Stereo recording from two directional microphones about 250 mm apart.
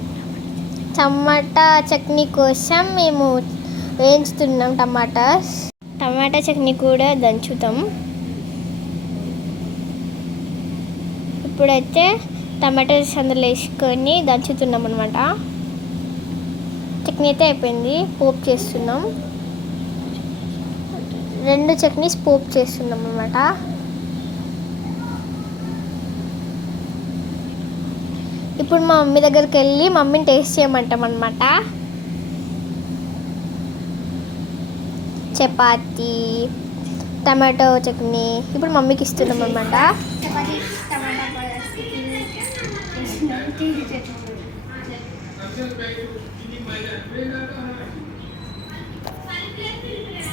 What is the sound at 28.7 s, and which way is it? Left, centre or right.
A woman's voice, centre.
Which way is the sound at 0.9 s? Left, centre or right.
Centre.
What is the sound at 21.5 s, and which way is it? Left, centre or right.
A woman's voice, centre.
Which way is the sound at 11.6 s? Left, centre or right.
Left.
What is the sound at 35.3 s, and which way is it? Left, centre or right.
A woman's voice, centre.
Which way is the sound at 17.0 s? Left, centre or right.
Centre.